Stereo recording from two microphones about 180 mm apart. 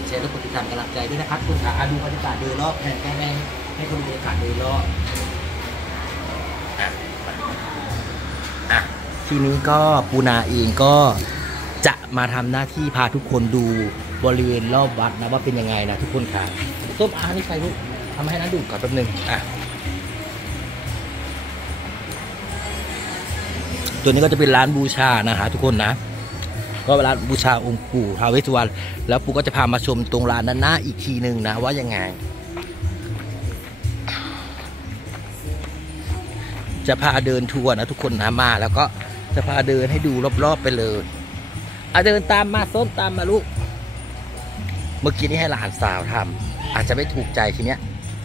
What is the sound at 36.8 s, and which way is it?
A man's voice, 10° right (ahead or behind).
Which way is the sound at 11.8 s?
10° right (ahead or behind).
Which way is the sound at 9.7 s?
15° right (ahead or behind).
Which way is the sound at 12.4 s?
5° left (ahead or behind).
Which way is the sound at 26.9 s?
20° left (ahead or behind).